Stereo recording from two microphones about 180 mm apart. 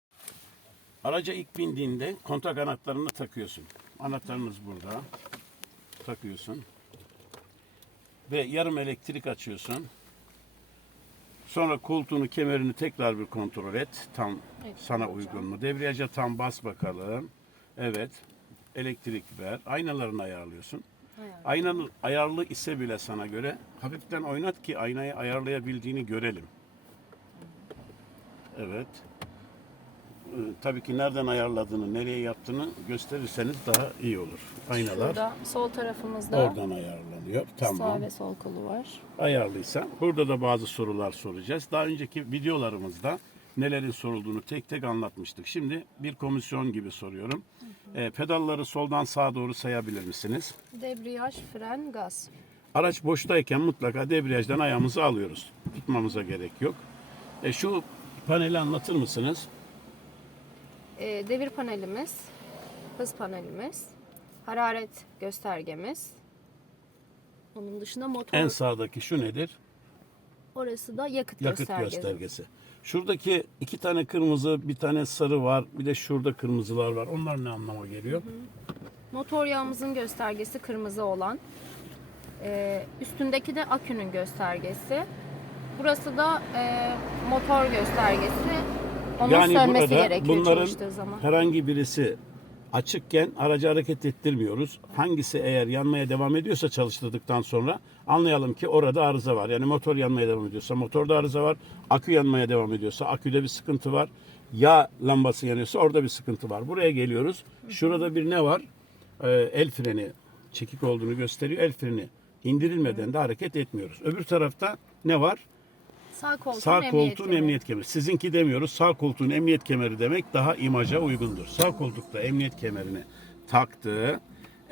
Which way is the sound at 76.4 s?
20° right (ahead or behind).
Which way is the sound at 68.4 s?
15° right (ahead or behind).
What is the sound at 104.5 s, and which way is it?
Speech, 20° right (ahead or behind).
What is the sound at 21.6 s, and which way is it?
Speech, 15° right (ahead or behind).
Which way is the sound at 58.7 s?
30° right (ahead or behind).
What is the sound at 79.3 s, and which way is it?
Speech, 10° right (ahead or behind).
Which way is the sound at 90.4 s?
30° right (ahead or behind).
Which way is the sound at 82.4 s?
10° right (ahead or behind).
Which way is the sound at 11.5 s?
15° right (ahead or behind).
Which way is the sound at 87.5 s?
5° right (ahead or behind).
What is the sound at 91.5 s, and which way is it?
Speech, 20° right (ahead or behind).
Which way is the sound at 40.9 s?
10° right (ahead or behind).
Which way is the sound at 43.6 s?
10° right (ahead or behind).